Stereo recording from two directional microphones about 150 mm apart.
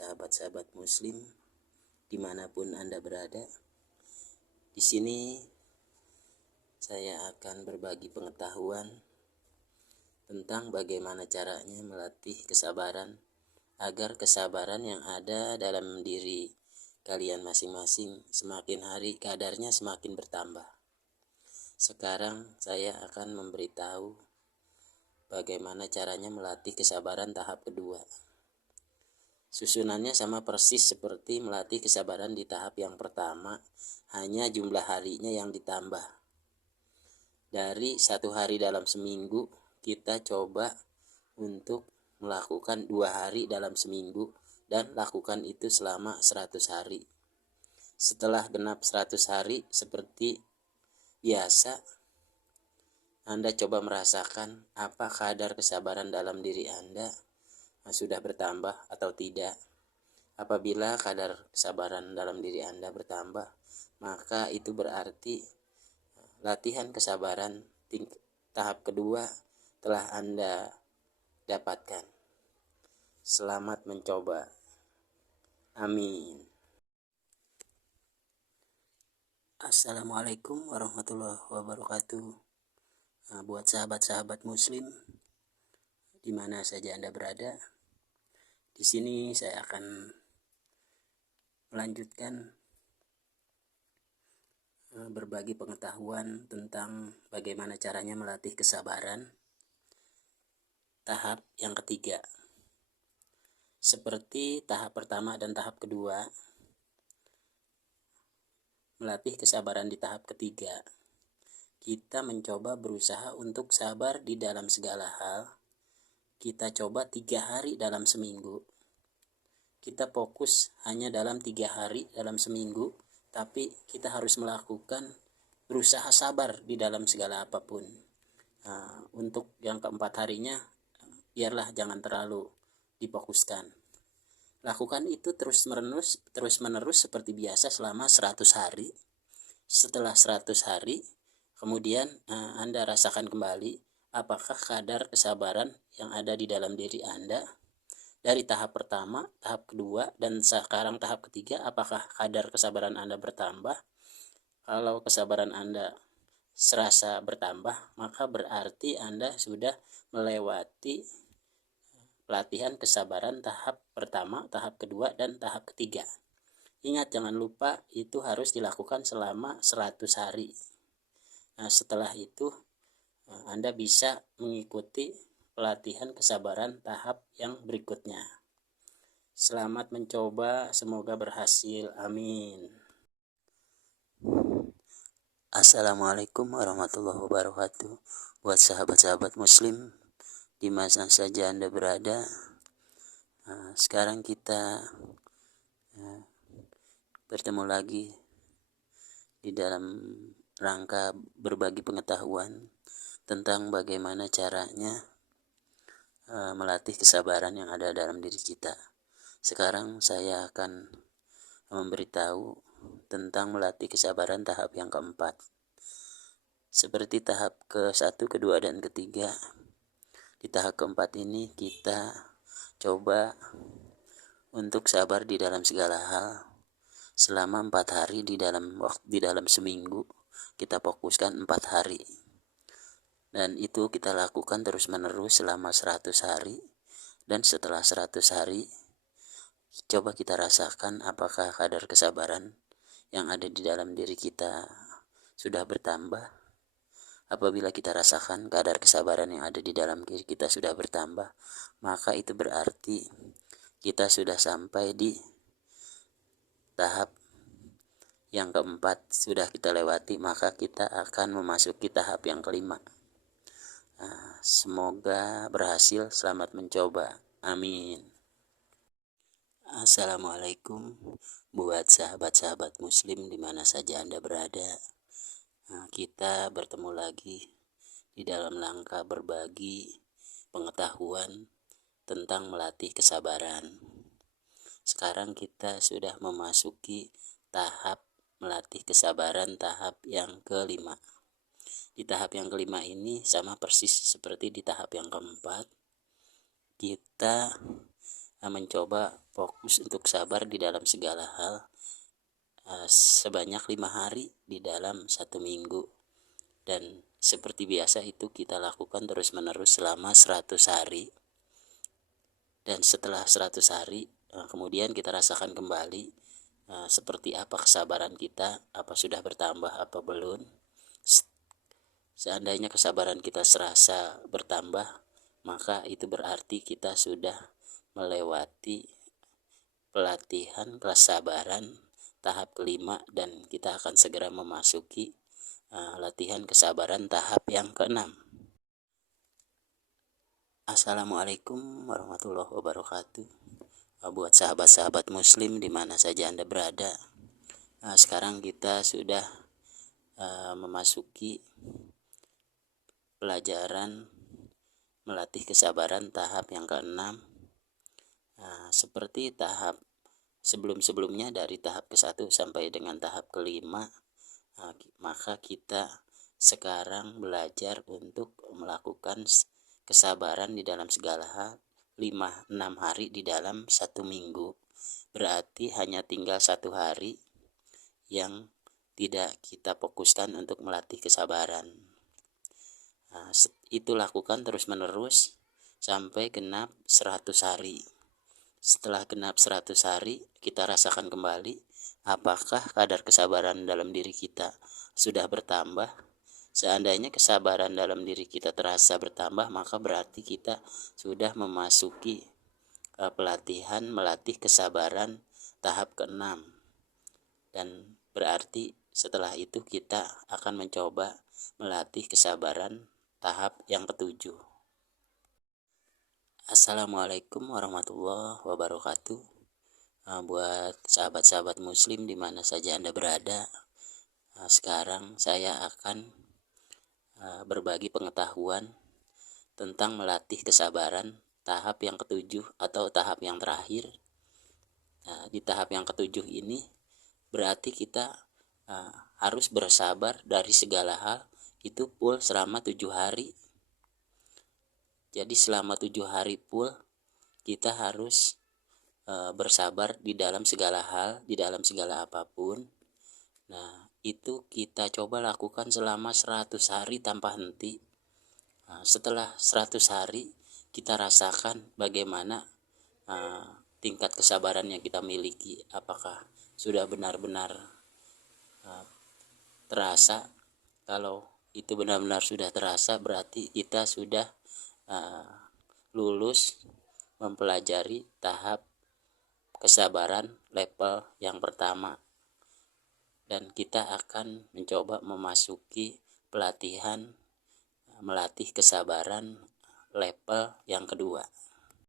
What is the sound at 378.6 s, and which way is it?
Speech, 50° right (ahead or behind).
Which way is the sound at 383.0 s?
50° right (ahead or behind).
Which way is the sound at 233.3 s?
55° right (ahead or behind).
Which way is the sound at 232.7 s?
55° right (ahead or behind).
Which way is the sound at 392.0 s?
70° right (ahead or behind).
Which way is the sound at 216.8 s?
55° right (ahead or behind).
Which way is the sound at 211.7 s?
50° right (ahead or behind).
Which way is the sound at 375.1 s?
55° right (ahead or behind).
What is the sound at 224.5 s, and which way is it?
Speech, 55° right (ahead or behind).